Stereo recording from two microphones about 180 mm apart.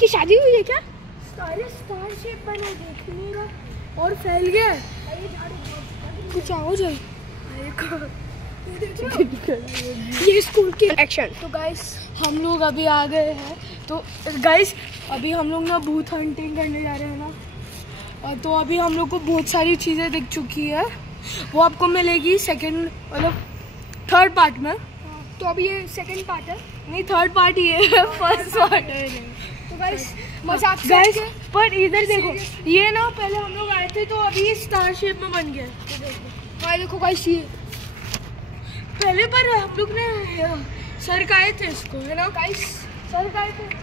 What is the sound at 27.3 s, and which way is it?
A woman's voice, 40° left (ahead or behind).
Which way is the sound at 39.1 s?
80° left.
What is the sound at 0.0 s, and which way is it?
Speech, 45° right (ahead or behind).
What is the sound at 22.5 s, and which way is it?
A woman's voice, 15° left (ahead or behind).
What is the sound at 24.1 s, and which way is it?
A woman's voice, 15° left (ahead or behind).